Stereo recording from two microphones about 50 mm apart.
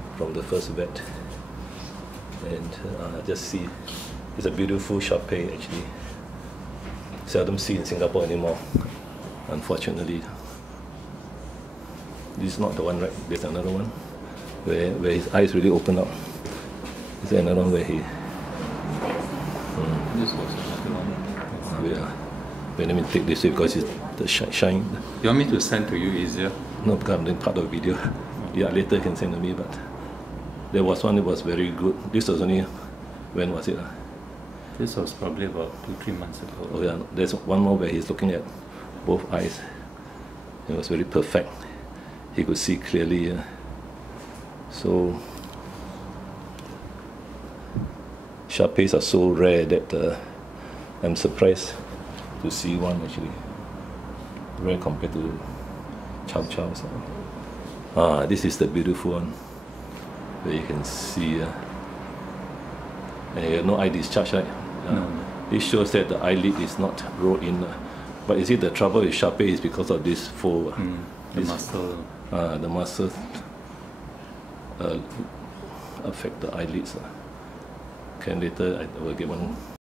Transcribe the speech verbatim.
from the first vet. And uh, just see, it's a beautiful Shar-Pei actually. Seldom see in Singapore anymore, unfortunately. This is not the one, right? There's another one where, where his eyes really open up. Is there another one where he... Hmm. This was another one. Yeah. Wait, let me take this because it's the shine, shine. You want me to send to you easier? No, because I'm doing part of the video. Yeah, later you can send to me, but there was one that was very good. This was only, when was it? Uh? This was probably about two, three months ago. Oh yeah, there's one more where he's looking at both eyes. It was very perfect. He could see clearly. Uh, so, Shar-Peis are so rare that uh, I'm surprised to see one actually. Rare compared to Chow Chows. Ah, this is the beautiful one where you can see. Uh, and you have no eye discharge, right? Uh, no. This shows that the eyelid is not rolled in. Uh, but you see, the trouble with Shar-Pei is because of this fold. Uh, mm, the this, muscle. Uh, the muscles uh, affect the eyelids. Uh. Can later I will get one.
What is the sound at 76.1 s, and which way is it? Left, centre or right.
Speech, centre.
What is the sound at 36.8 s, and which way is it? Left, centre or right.
Speech, centre.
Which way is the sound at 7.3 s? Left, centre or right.
Centre.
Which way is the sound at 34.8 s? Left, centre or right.
Right.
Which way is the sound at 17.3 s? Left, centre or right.
Centre.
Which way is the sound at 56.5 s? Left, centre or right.
Centre.